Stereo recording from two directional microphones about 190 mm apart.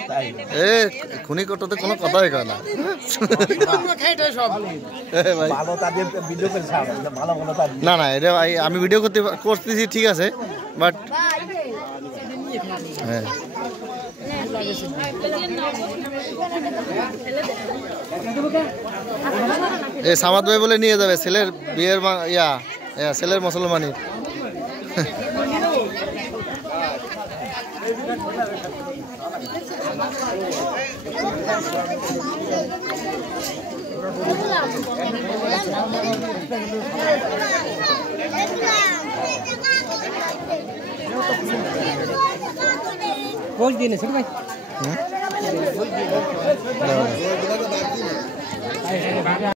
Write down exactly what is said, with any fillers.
এ খুনি করতে কোনো কথাই কয় না না না এটা আমি ভিডিও করতে করতেছি ঠিক আছে বাট হ্যাঁ এ সামাদ ভাই বলে নিয়ে যাবে ছেলের বিয়ের ইয়া ছেলের মুসলমানি बोल दिए छोटे भाई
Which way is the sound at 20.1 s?
5° left (ahead or behind).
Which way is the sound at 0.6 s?
5° left (ahead or behind).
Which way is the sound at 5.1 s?
5° right (ahead or behind).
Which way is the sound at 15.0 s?
30° right (ahead or behind).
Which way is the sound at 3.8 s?
40° left (ahead or behind).